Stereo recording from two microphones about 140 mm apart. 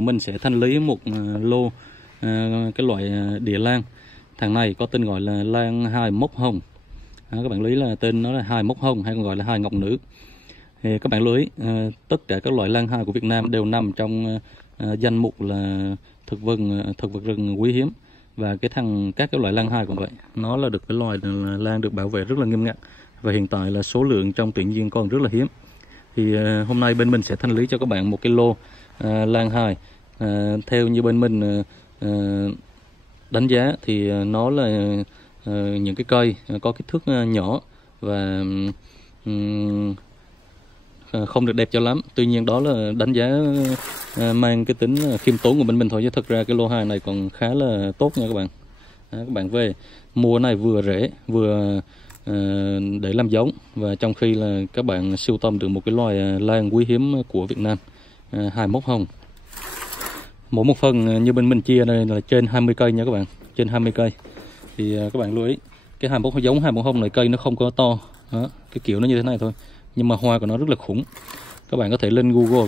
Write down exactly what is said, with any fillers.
Mình sẽ thanh lý một lô cái loại địa lan. Thằng này có tên gọi là lan hai mốc hồng. À, các bạn lưu ý là tên nó là hai mốc hồng hay còn gọi là hai ngọc nữ. Thì các bạn lưu ý à, tất cả các loại lan hai của Việt Nam đều nằm trong à, danh mục là thực vật thực vật rừng quý hiếm. Và cái thằng các cái loại lan hai cũng vậy, nó là được cái loài là lan được bảo vệ rất là nghiêm ngặt và hiện tại là số lượng trong tự nhiên còn rất là hiếm. Thì à, hôm nay bên mình sẽ thanh lý cho các bạn một cái lô à, lan hai. À, theo như bên mình à, đánh giá thì nó là à, những cái cây có kích thước nhỏ và um, không được đẹp cho lắm. Tuy nhiên đó là đánh giá à, mang cái tính khiêm tốn của bên mình thôi, chứ thực ra cái lô hai này còn khá là tốt nha các bạn. À, các bạn về mua này vừa rẻ vừa à, để làm giống, và trong khi là các bạn sưu tầm được một cái loài lan quý hiếm của Việt Nam, à, hai mốc hồng. Mỗi một phần như bên mình chia đây là trên hai mươi cây nha các bạn, trên hai mươi cây. Thì các bạn lưu ý cái hai mốc giống hai mốc hồng này cây nó không có to đó, cái kiểu nó như thế này thôi, nhưng mà hoa của nó rất là khủng. Các bạn có thể lên Google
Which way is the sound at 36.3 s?
10° left (ahead or behind).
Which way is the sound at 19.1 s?
15° left (ahead or behind).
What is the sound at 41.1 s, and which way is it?
Speech, 5° left (ahead or behind).